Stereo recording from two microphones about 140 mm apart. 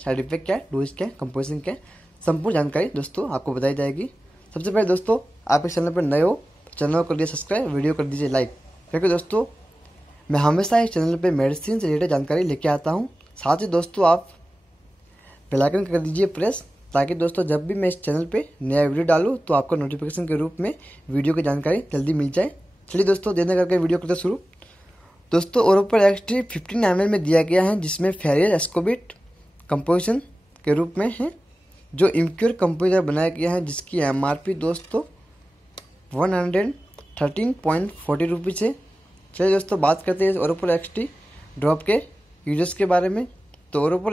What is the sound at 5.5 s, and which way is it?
Speech, 20° left (ahead or behind).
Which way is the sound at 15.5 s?
10° left (ahead or behind).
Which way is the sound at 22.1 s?
10° left (ahead or behind).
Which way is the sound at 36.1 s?
10° left (ahead or behind).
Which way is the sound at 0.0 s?
5° left (ahead or behind).